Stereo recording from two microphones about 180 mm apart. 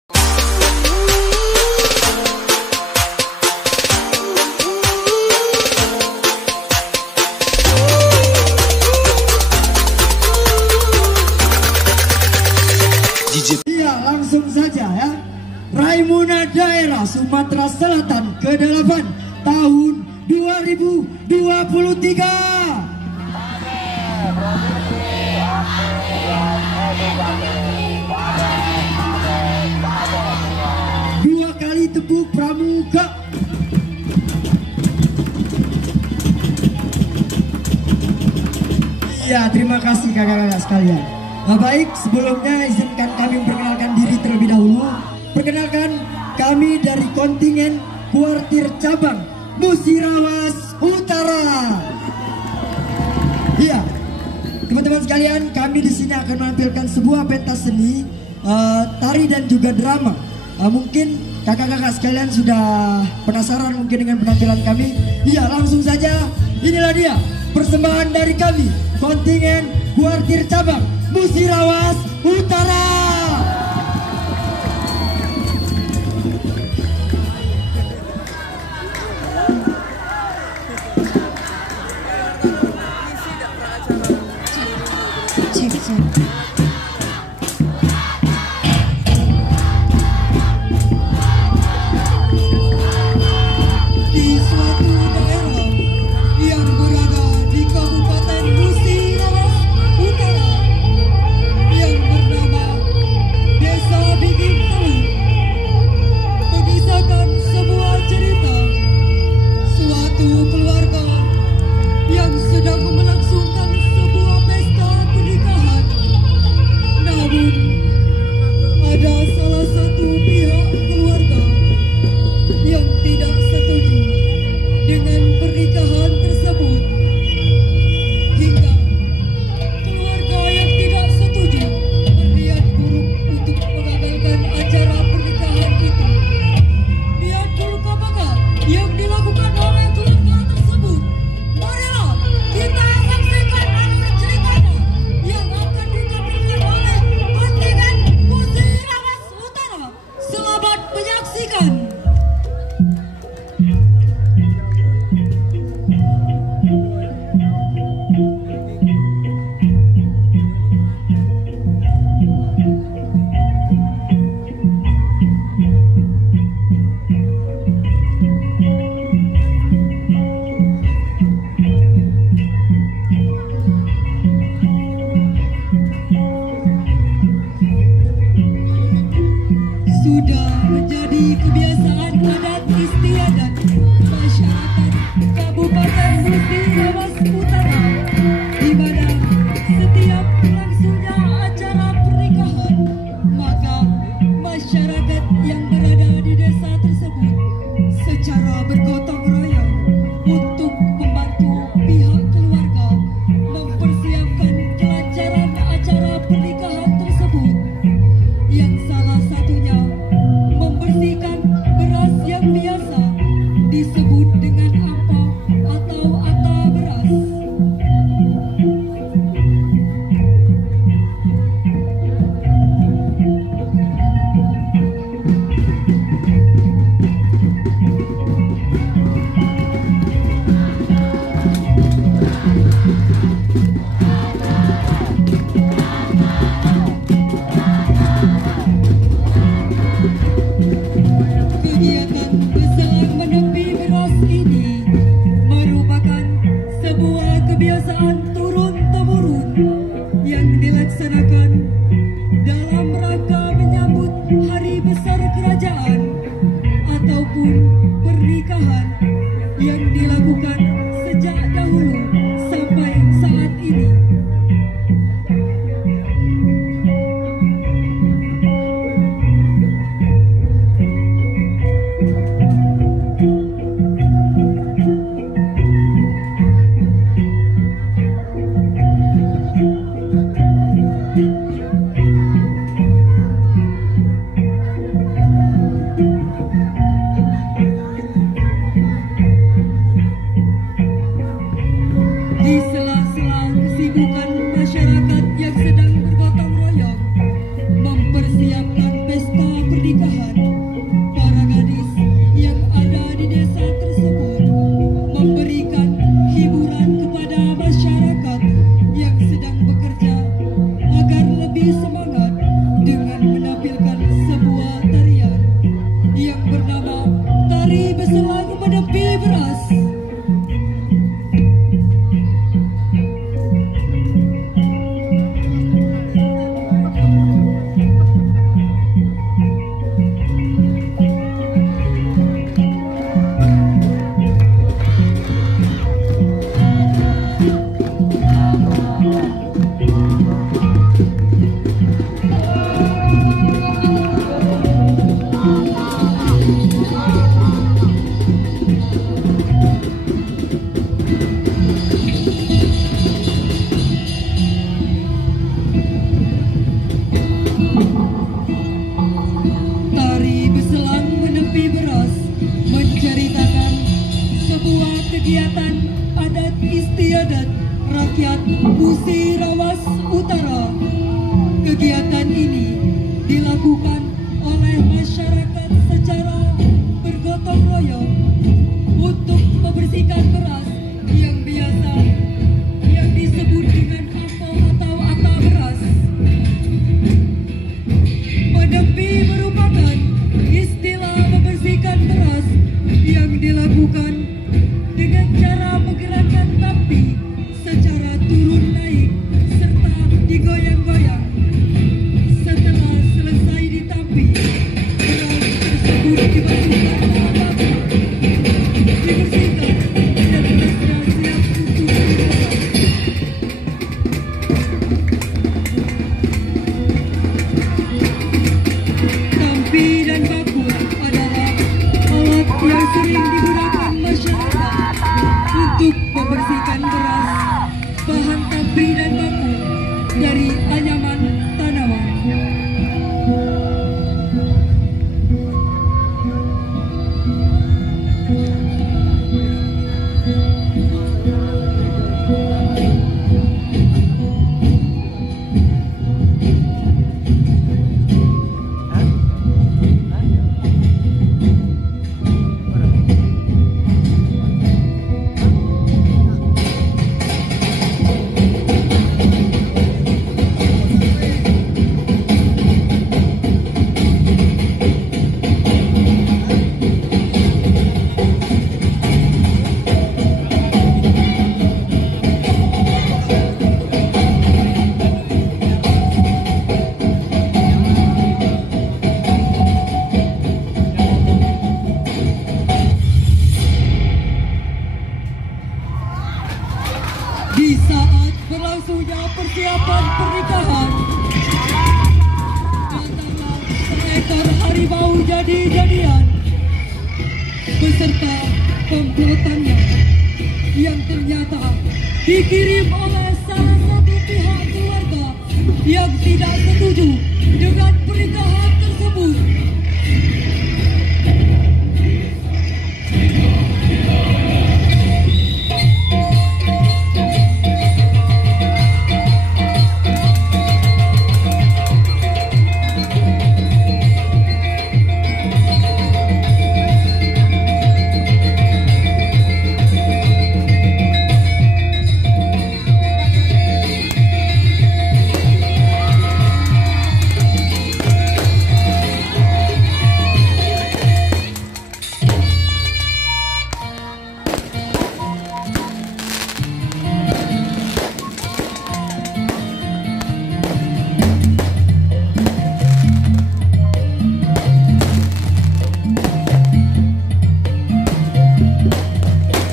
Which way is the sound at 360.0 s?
50° right (ahead or behind).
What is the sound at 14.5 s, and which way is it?
A woman's voice, 40° right (ahead or behind).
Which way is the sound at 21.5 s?
45° right (ahead or behind).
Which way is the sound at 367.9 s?
50° right (ahead or behind).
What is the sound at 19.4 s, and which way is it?
Music, 40° right (ahead or behind).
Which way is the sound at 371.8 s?
50° right (ahead or behind).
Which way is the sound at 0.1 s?
Centre (ahead or behind).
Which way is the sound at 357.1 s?
40° left (ahead or behind).